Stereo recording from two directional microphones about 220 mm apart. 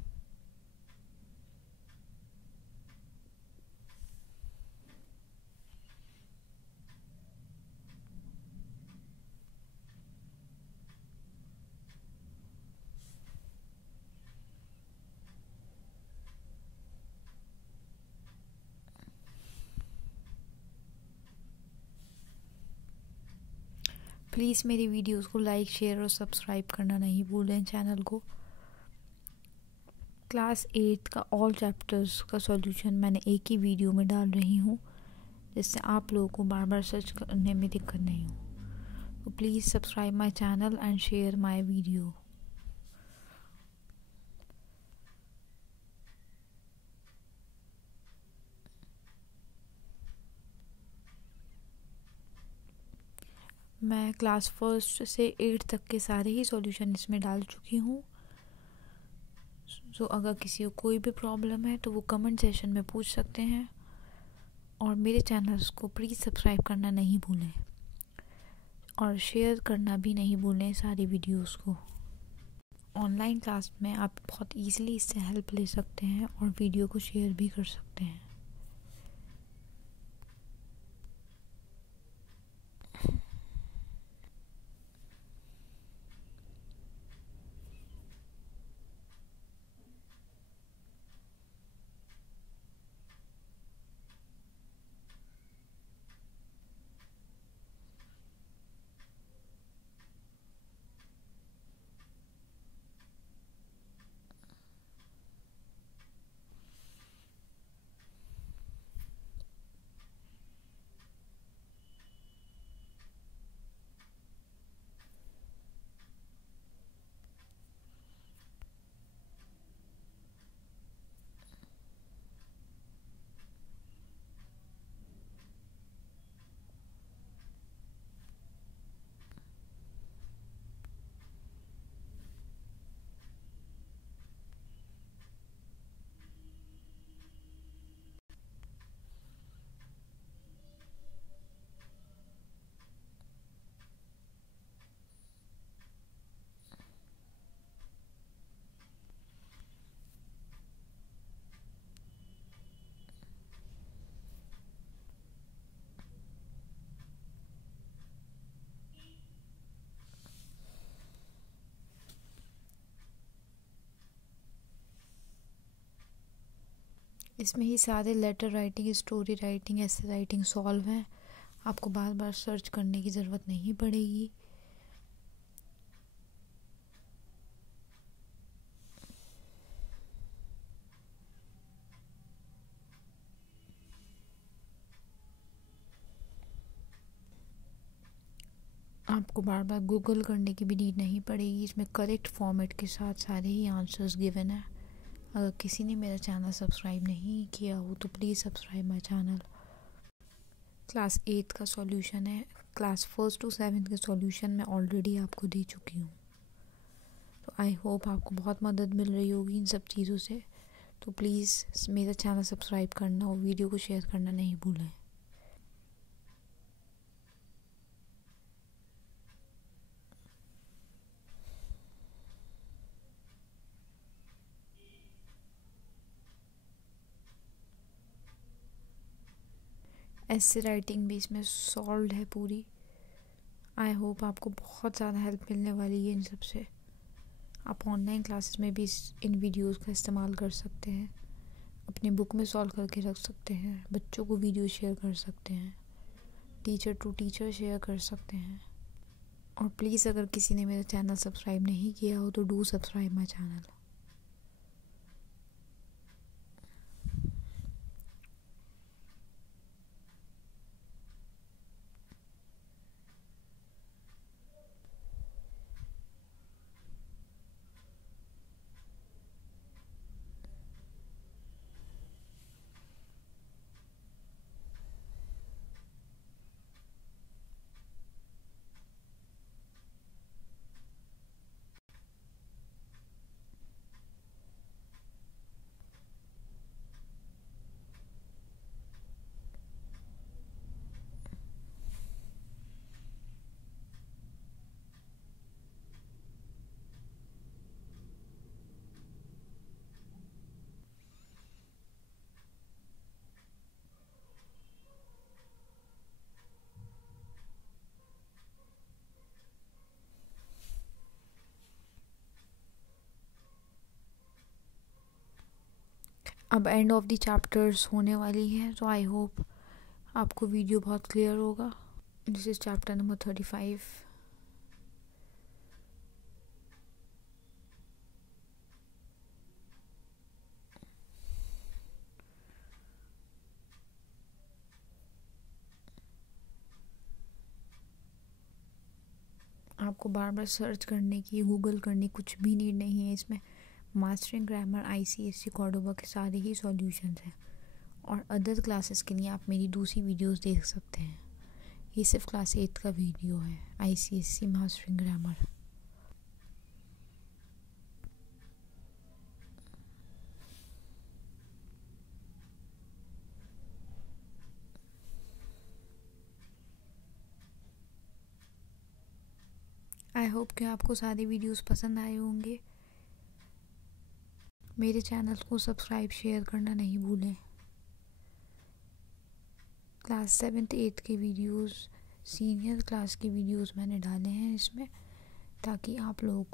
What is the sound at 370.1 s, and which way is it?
Speech, 35° left (ahead or behind).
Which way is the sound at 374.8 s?
35° left (ahead or behind).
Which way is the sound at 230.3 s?
35° left (ahead or behind).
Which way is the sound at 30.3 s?
35° left (ahead or behind).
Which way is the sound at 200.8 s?
35° left (ahead or behind).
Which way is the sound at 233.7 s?
35° left (ahead or behind).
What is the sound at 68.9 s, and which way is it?
Speech, 35° left (ahead or behind).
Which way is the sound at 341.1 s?
35° left (ahead or behind).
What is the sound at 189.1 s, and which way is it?
A woman's voice, 35° left (ahead or behind).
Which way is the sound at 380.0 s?
35° left (ahead or behind).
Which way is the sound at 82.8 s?
30° left (ahead or behind).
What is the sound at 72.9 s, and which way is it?
Speech, 30° left (ahead or behind).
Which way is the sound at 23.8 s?
35° left (ahead or behind).